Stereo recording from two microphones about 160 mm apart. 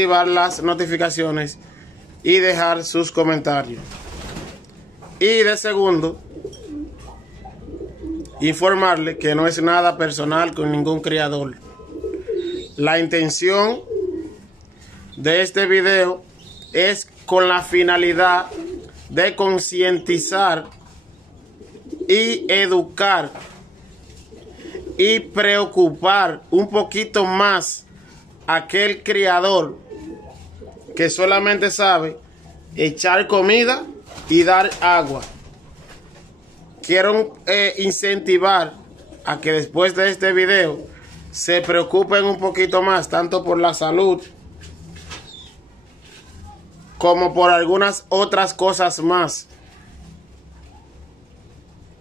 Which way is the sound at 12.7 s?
15° left (ahead or behind).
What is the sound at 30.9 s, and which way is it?
A man's voice, 25° left (ahead or behind).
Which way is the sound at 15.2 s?
10° left (ahead or behind).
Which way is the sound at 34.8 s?
30° left (ahead or behind).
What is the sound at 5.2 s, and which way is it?
Speech, 15° left (ahead or behind).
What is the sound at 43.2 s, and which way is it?
Speech, 30° left (ahead or behind).